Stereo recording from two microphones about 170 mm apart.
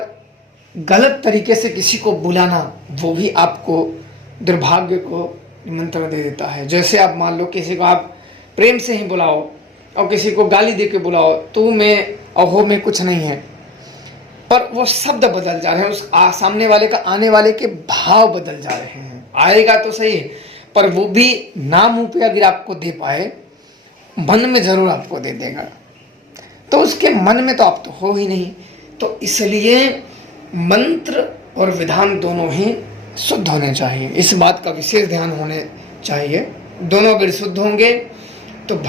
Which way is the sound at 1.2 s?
25° right (ahead or behind).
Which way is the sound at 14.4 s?
30° right (ahead or behind).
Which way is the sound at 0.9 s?
45° right (ahead or behind).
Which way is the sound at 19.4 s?
40° right (ahead or behind).